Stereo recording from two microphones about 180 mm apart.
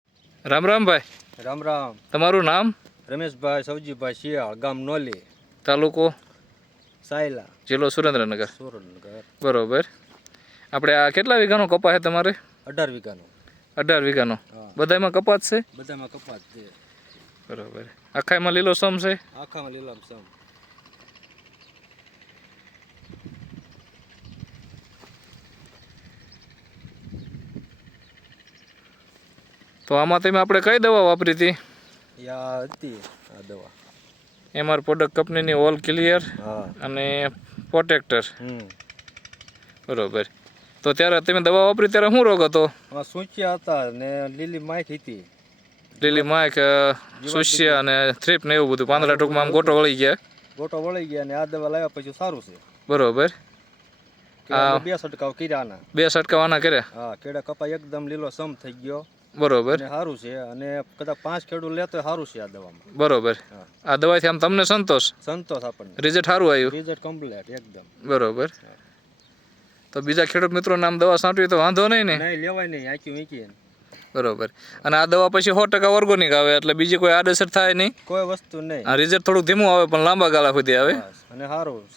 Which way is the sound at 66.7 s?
25° left (ahead or behind).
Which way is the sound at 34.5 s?
5° left (ahead or behind).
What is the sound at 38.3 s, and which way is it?
Speech, 25° left (ahead or behind).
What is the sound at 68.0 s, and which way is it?
Speech, centre (ahead or behind).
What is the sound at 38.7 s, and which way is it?
Jackhammer, 45° right (ahead or behind).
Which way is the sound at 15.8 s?
70° right (ahead or behind).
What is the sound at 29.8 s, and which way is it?
Speech, 5° left (ahead or behind).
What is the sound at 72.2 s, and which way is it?
Speech, 70° left (ahead or behind).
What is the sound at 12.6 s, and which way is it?
A man's voice, 15° right (ahead or behind).